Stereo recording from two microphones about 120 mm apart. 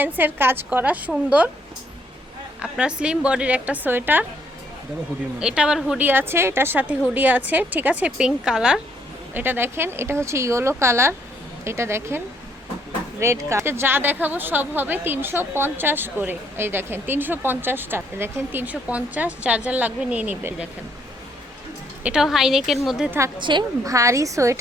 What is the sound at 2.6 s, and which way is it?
A woman's voice, 10° right (ahead or behind).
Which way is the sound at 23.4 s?
40° right (ahead or behind).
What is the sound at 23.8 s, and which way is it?
A woman's voice, 25° right (ahead or behind).